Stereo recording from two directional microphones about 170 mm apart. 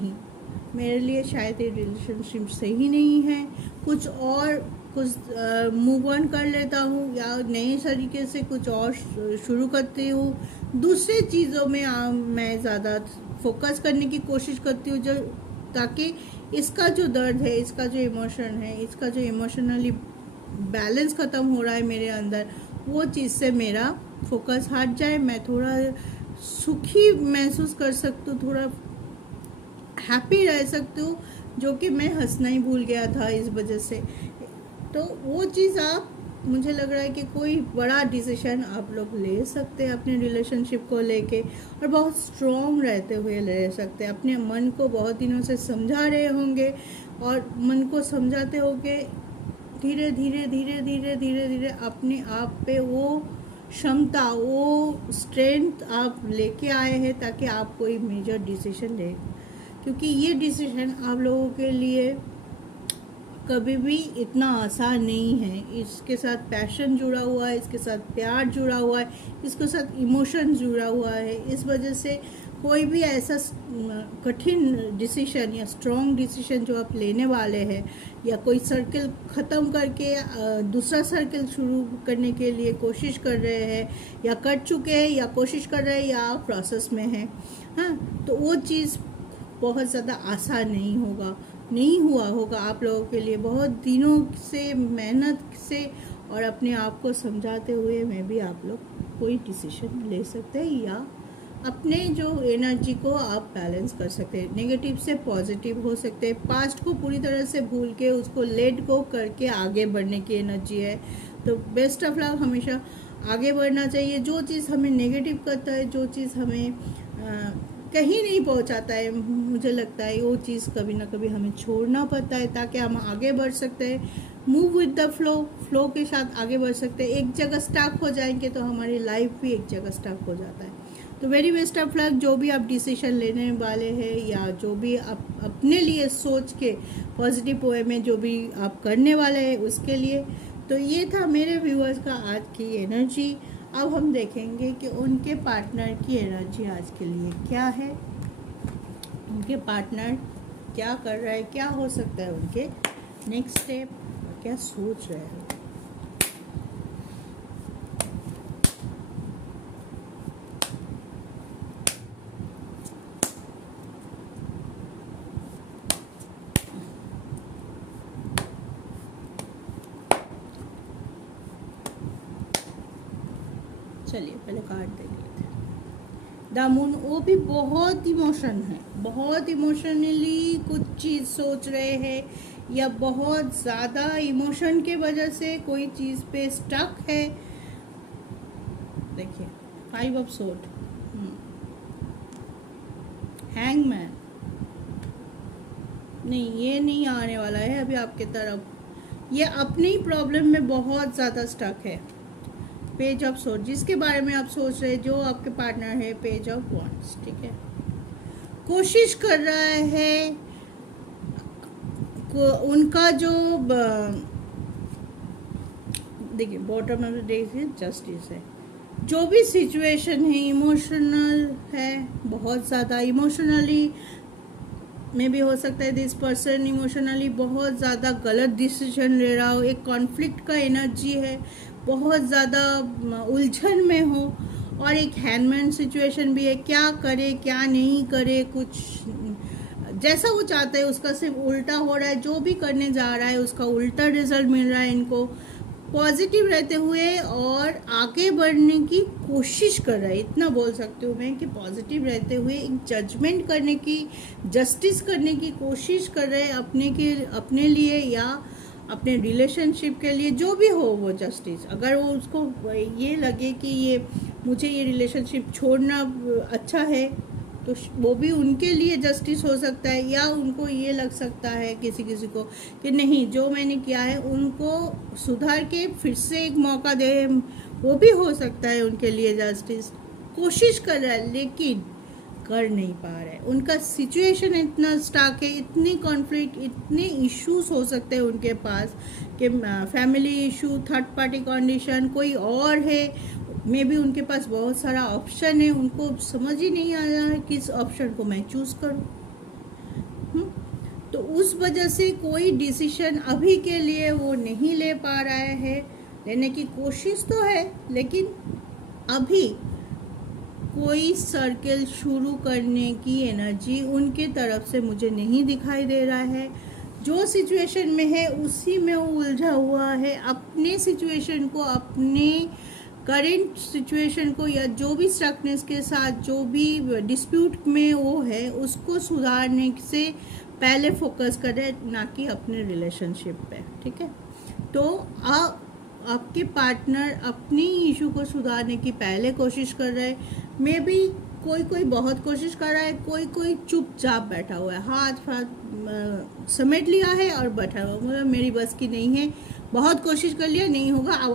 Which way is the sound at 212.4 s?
70° right (ahead or behind).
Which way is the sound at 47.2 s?
60° right (ahead or behind).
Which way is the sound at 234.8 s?
75° right (ahead or behind).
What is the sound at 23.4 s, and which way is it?
Speech, 65° right (ahead or behind).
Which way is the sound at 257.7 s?
70° right (ahead or behind).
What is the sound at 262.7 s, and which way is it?
Speech, 85° right.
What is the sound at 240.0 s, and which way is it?
A woman's voice, 65° right (ahead or behind).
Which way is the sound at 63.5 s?
55° right (ahead or behind).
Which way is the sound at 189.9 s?
80° right.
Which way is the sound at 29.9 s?
65° right (ahead or behind).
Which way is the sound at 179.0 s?
65° right (ahead or behind).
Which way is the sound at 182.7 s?
65° right (ahead or behind).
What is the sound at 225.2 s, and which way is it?
Speech, 75° right (ahead or behind).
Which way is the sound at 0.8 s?
55° right (ahead or behind).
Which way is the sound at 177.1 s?
90° right.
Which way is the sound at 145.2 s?
90° right.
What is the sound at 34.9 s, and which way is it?
Speech, 60° right (ahead or behind).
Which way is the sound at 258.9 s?
70° right (ahead or behind).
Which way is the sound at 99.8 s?
50° right (ahead or behind).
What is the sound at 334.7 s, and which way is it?
A woman's voice, 70° right (ahead or behind).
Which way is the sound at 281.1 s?
60° right (ahead or behind).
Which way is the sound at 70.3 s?
55° right (ahead or behind).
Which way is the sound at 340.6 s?
90° right.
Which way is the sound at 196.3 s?
65° right (ahead or behind).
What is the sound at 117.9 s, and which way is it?
A woman's voice, 55° right (ahead or behind).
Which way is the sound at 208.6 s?
70° right (ahead or behind).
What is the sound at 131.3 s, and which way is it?
A woman's voice, 55° right (ahead or behind).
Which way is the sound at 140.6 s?
60° right (ahead or behind).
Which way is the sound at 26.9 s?
60° right (ahead or behind).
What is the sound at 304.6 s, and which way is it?
A woman's voice, 60° right (ahead or behind).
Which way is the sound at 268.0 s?
55° right (ahead or behind).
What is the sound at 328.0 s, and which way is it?
Speech, 60° right (ahead or behind).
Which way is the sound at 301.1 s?
75° right (ahead or behind).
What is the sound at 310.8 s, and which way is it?
A woman's voice, 75° right (ahead or behind).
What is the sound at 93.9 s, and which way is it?
Speech, 60° right (ahead or behind).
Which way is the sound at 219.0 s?
55° right (ahead or behind).